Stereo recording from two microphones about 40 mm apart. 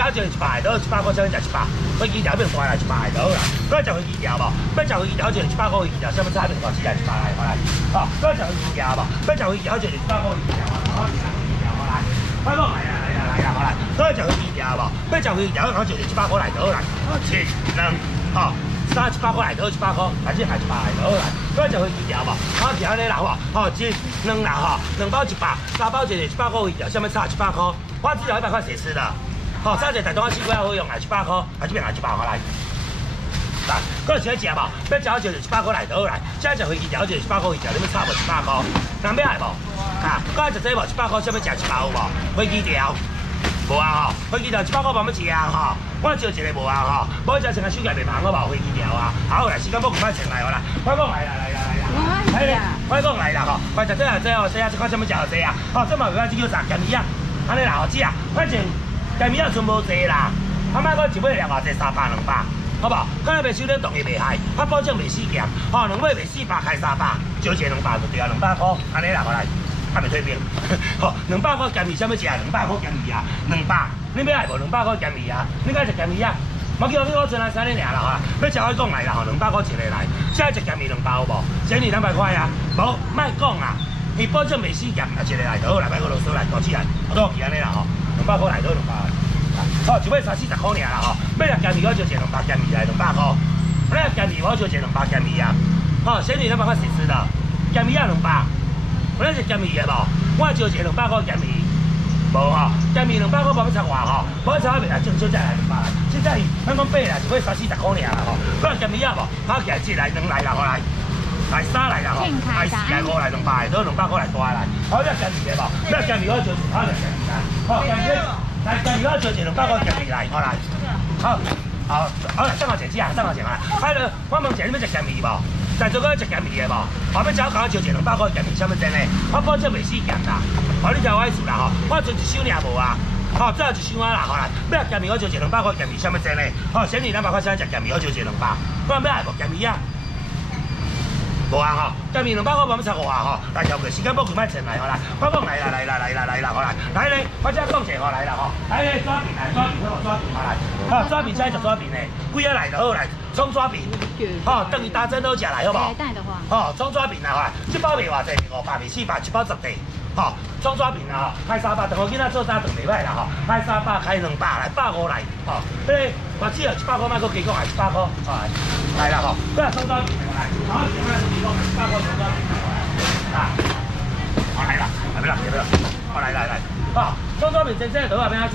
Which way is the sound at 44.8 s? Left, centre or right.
Right.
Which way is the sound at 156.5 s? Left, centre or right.
Right.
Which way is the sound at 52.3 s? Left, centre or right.
Right.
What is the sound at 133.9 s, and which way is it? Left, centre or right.
A man's voice, right.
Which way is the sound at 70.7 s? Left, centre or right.
Right.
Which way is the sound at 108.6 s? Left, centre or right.
Right.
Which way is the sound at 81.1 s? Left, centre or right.
Right.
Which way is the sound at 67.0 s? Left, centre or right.
Right.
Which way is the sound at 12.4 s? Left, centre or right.
Right.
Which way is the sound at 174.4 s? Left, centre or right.
Right.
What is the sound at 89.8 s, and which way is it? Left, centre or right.
Speech, right.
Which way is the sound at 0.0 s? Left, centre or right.
Right.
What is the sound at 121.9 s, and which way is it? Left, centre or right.
Speech, right.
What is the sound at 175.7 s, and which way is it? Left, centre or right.
Speech, right.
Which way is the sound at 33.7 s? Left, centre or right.
Right.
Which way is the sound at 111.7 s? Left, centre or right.
Right.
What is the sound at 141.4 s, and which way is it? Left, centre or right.
A man's voice, right.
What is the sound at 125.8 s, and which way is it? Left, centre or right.
Speech, right.